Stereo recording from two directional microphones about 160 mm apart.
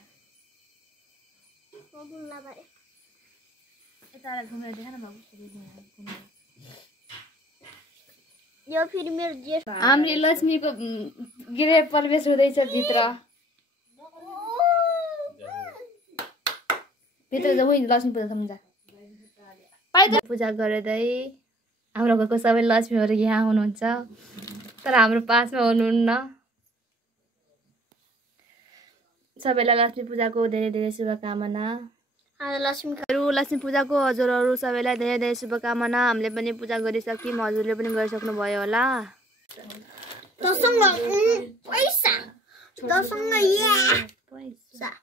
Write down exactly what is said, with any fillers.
বল না ভাই এটা আর ঘুমিয়ে দেখে না বাবু শুধু ঘুমিয়ে यो फिर मेरे जे आमरी लक्ष्मी को गिरे प्रवेश हो दै छ भित्र भित्र जब लक्ष्मी पूजा सम्झा पाइद पूजा गर्दै हाम्रो घरको सबै लक्ष्मीहरु यहाँ हुनुहुन्छ तर हाम्रो पासमा हुनुहुन्न सबैलाई लक्ष्मी पूजाको धेरै धेरै शुभकामना आज लक्ष्मीहरु लक्ष्मी पूजाको हजुरहरु सबैलाई धेरै धेरै शुभकामना हामीले पनि पूजा गरिसक्यौं हजुरले पनि गरिसक्नु भयो होला तसँग पैसा तसँग या पैसा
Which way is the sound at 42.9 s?
15° left (ahead or behind).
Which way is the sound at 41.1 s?
5° right (ahead or behind).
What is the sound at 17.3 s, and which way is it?
A woman's voice, 55° left (ahead or behind).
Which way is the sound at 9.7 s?
25° left (ahead or behind).